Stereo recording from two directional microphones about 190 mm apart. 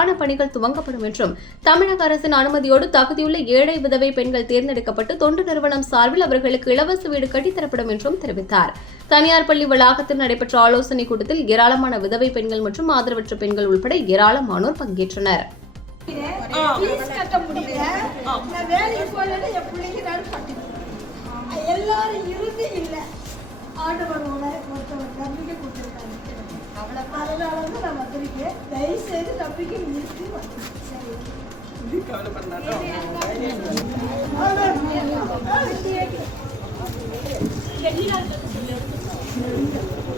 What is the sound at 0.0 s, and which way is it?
A woman's voice, 25° left (ahead or behind).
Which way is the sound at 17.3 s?
Centre (ahead or behind).